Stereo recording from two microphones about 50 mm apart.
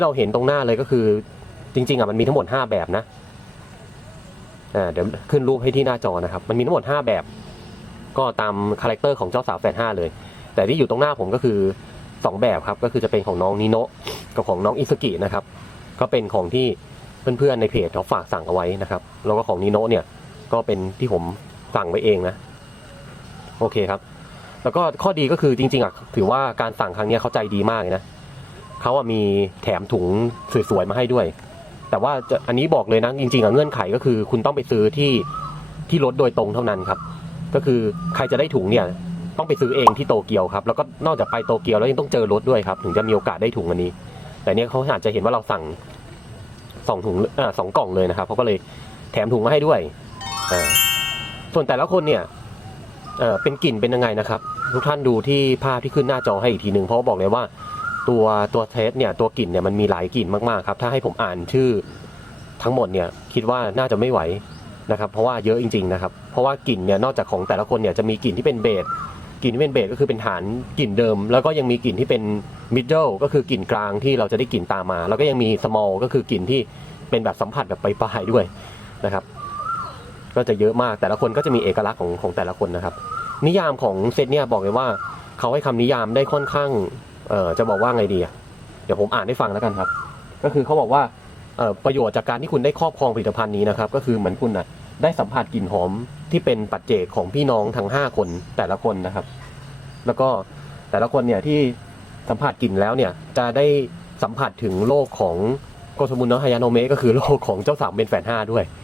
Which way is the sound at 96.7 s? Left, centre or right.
Left.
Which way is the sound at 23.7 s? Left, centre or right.
Left.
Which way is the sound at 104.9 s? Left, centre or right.
Left.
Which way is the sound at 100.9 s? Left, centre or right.
Left.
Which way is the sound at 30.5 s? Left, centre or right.
Left.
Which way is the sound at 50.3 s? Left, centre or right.
Left.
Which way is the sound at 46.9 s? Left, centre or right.
Left.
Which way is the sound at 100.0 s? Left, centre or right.
Left.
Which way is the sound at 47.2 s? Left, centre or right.
Left.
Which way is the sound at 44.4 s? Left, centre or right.
Left.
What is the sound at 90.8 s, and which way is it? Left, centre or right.
Speech, left.